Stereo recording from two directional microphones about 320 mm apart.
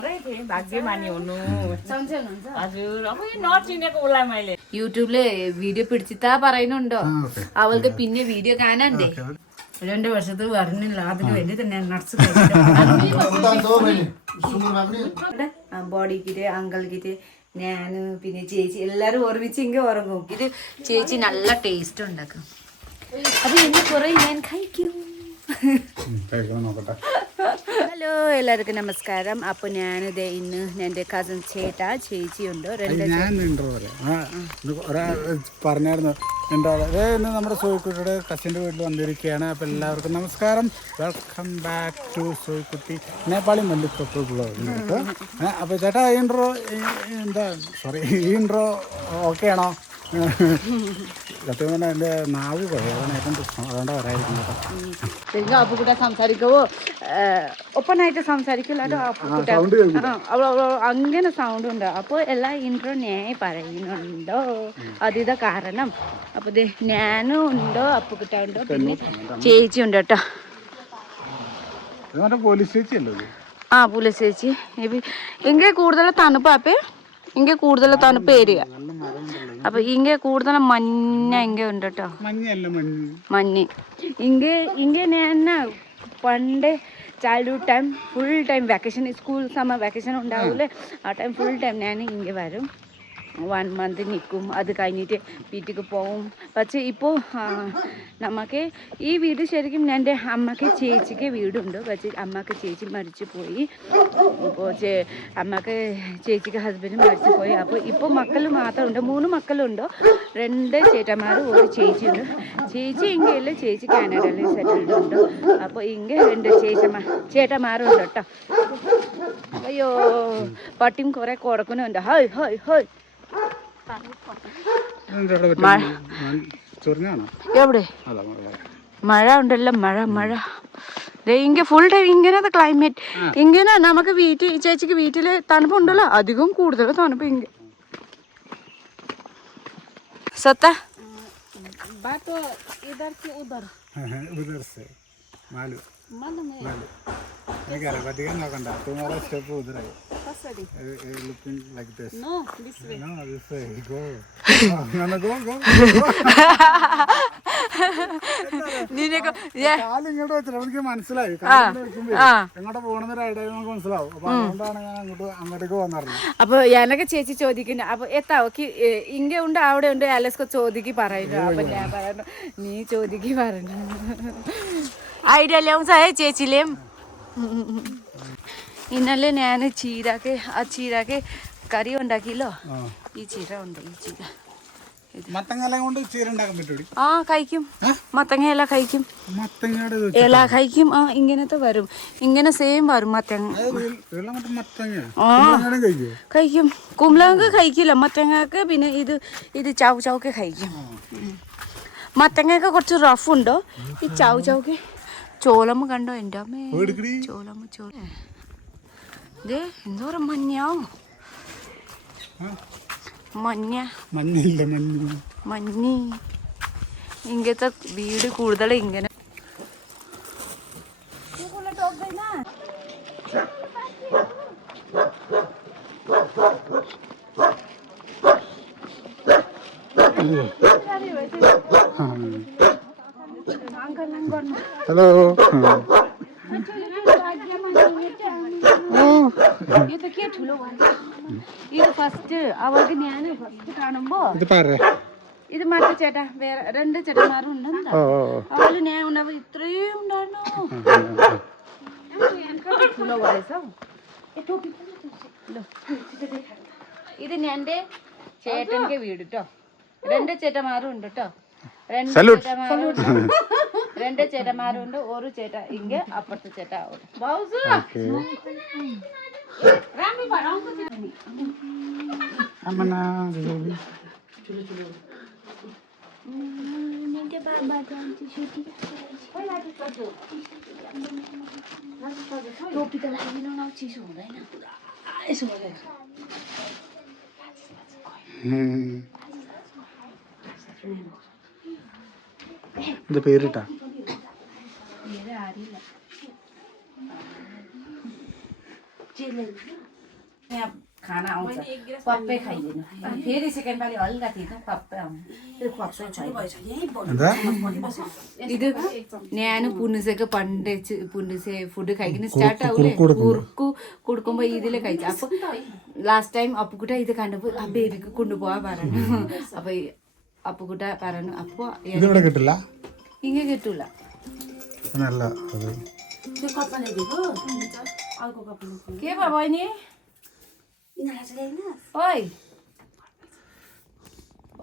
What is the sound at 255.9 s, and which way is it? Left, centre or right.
A woman's voice, centre.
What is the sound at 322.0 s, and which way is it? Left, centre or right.
Speech, centre.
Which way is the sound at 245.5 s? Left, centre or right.
Centre.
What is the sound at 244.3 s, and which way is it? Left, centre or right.
Speech, right.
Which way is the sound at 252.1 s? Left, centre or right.
Left.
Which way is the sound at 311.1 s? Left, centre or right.
Centre.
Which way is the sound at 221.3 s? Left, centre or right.
Centre.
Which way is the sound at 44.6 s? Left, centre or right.
Centre.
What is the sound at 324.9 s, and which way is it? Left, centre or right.
Speech, centre.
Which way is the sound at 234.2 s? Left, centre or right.
Centre.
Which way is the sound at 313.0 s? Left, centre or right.
Centre.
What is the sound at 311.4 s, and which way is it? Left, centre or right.
A woman's voice, centre.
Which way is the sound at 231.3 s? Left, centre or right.
Right.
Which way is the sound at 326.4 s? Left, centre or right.
Centre.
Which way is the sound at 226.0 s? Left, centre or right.
Right.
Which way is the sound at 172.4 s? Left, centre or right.
Centre.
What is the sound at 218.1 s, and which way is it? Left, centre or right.
Speech, right.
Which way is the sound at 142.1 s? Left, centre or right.
Centre.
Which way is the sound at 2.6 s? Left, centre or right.
Centre.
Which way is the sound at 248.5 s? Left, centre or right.
Centre.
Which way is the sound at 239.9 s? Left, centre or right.
Centre.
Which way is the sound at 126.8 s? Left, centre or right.
Left.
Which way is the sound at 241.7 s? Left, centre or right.
Centre.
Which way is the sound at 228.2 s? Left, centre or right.
Centre.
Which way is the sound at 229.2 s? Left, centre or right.
Right.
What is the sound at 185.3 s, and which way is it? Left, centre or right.
Speech, centre.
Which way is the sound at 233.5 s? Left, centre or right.
Right.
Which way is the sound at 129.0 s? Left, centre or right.
Centre.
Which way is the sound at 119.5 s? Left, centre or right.
Centre.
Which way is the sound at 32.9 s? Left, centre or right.
Right.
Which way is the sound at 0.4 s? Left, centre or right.
Centre.